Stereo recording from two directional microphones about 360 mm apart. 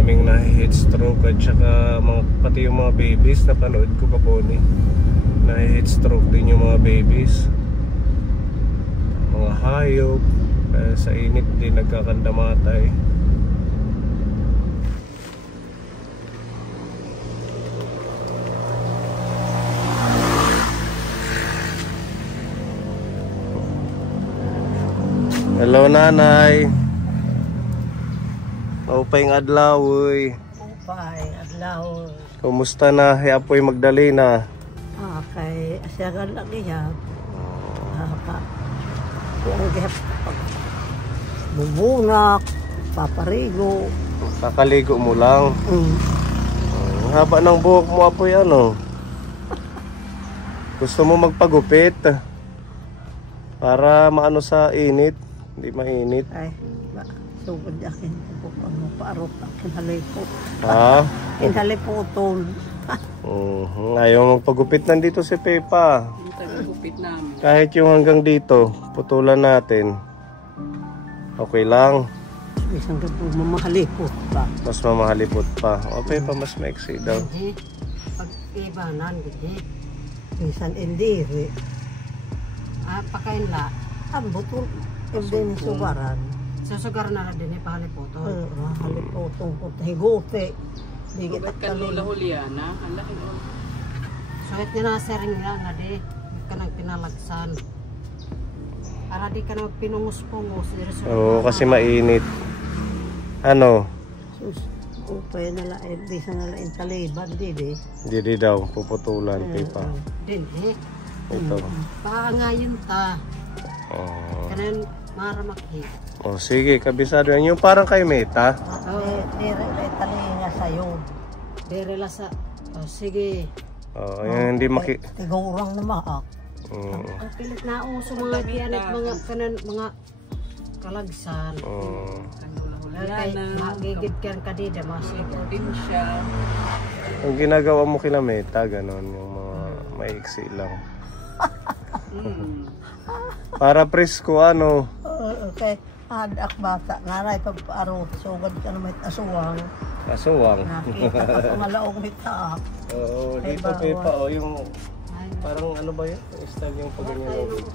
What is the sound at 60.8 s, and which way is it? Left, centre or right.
Speech, centre.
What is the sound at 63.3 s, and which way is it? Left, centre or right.
Speech, left.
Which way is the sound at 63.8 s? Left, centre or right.
Centre.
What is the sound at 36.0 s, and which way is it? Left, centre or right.
Speech, centre.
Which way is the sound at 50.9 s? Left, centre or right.
Centre.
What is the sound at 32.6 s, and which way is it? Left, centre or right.
Speech, centre.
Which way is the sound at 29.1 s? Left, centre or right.
Centre.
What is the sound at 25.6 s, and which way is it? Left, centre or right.
Speech, centre.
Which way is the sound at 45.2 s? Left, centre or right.
Centre.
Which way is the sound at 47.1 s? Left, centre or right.
Centre.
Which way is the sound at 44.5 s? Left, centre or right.
Centre.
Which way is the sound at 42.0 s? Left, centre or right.
Centre.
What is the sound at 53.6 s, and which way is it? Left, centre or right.
Speech, centre.